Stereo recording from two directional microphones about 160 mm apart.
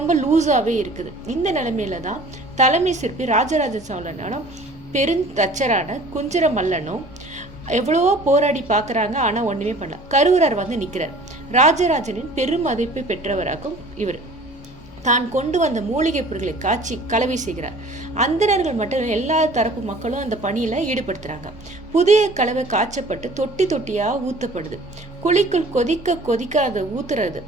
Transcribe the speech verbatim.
ரொம்ப லூஸாகவே இருக்குது. இந்த நிலைமையில தான் தலைமை சிற்பி ராஜராஜ சோழனோட பெருந்தச்சரான குஞ்சர மல்லனும் எவ்வளவோ போராடி பார்க்குறாங்க, ஆனால் ஒன்றுமே பண்ணல. கரூரர் வந்து நிற்கிறார். ராஜராஜனின் பெரும் மதிப்பு பெற்றவராகும் இவர் தான் கொண்டு வந்த மூலிகை பொருட்களை காட்சி கலவை செய்கிறார். அந்தணர்கள் மட்டும் எல்லா தரப்பு மக்களும் அந்த பணியில் ஈடுபடுத்துகிறாங்க. புதிய கலவை காய்ச்சப்பட்டு தொட்டி தொட்டியாக ஊற்றப்படுது. குழிக்குள் கொதிக்க கொதிக்க அதை ஊற்றுறது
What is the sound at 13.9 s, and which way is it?
A woman's voice, 50° right (ahead or behind).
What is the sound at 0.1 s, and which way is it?
A woman's voice, 45° right (ahead or behind).